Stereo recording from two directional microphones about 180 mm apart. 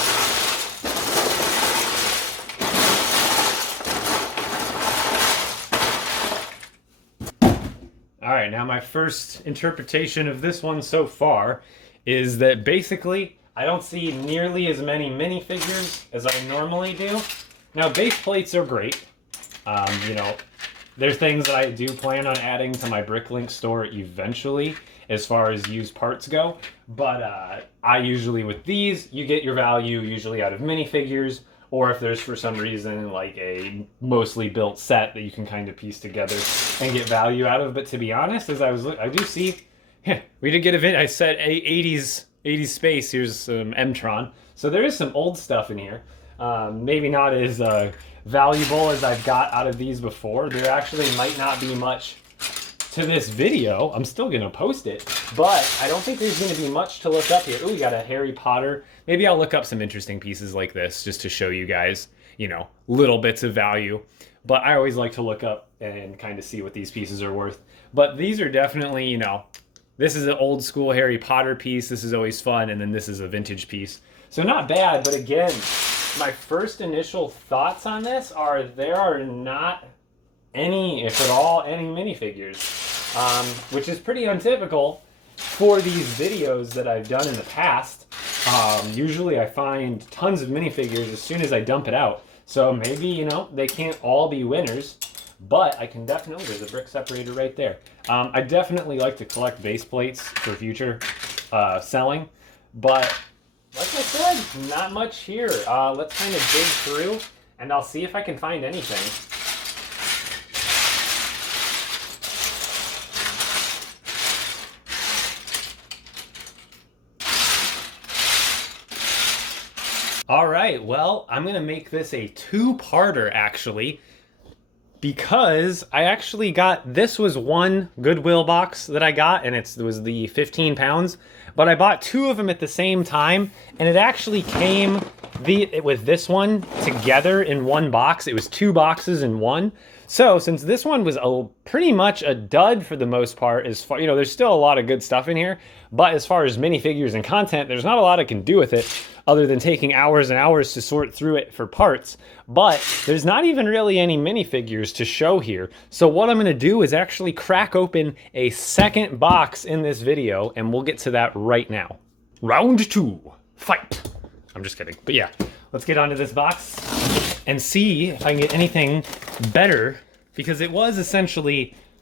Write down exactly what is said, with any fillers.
All right, now my first interpretation of this one so far is that basically I don't see nearly as many minifigures as I normally do. Now, base plates are great. Um, you know, they're things that I do plan on adding to my Bricklink store eventually as far as used parts go. But uh, I usually, with these, you get your value usually out of minifigures, or if there's for some reason like a mostly built set that you can kind of piece together and get value out of. But to be honest, as I was, I do see, yeah, we did get a vin. I said eighties, eighties space. Here's some M-Tron. So there is some old stuff in here. Um, maybe not as uh, valuable as I've got out of these before. There actually might not be much to this video. I'm still gonna post it, but I don't think there's gonna be much to look up here. Oh, we got a Harry Potter. Maybe I'll look up some interesting pieces like this just to show you guys, you know, little bits of value. But I always like to look up and kind of see what these pieces are worth. But these are definitely, you know, this is an old school Harry Potter piece. This is always fun. And then this is a vintage piece. So not bad, but again, my first initial thoughts on this are there are not any, if at all, any minifigures, um, which is pretty untypical for these videos that I've done in the past. Um, usually I find tons of minifigures as soon as I dump it out. So maybe, you know, they can't all be winners, but I can definitely, there's a brick separator right there. Um, I definitely like to collect base plates for future uh, selling, but like I said, not much here. Uh, let's kind of dig through and I'll see if I can find anything. All right, well, I'm gonna make this a two-parter actually, because I actually got, this was one Goodwill box that I got, and it's, it was the fifteen pounds, but I bought two of them at the same time, and it actually came the with this one together in one box. It was two boxes in one. So since this one was a, pretty much a dud for the most part, as far, you know, there's still a lot of good stuff in here, but as far as minifigures and content, there's not a lot I can do with it other than taking hours and hours to sort through it for parts. But there's not even really any minifigures to show here. So what I'm gonna do is actually crack open a second box in this video, and we'll get to that right now. Round two, fight. I'm just kidding, but yeah, let's get onto this box and see if I can get anything better, because it was essentially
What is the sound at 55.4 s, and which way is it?
Speech, 20° left (ahead or behind).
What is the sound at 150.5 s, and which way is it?
Speech, 20° left (ahead or behind).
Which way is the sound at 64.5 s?
55° left (ahead or behind).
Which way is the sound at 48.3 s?
25° left (ahead or behind).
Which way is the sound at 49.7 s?
40° left (ahead or behind).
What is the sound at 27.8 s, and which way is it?
Speech, 40° left (ahead or behind).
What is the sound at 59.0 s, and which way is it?
Speech, 50° left (ahead or behind).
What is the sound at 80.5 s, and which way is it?
Speech, 30° left (ahead or behind).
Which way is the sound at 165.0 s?
45° left (ahead or behind).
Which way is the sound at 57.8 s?
25° left (ahead or behind).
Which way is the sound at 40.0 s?
45° left (ahead or behind).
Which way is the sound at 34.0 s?
30° left (ahead or behind).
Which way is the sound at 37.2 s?
40° left (ahead or behind).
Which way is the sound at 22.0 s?
40° left (ahead or behind).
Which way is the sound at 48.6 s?
10° left (ahead or behind).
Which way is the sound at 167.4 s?
55° left (ahead or behind).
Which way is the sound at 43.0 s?
50° left (ahead or behind).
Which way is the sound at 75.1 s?
25° left (ahead or behind).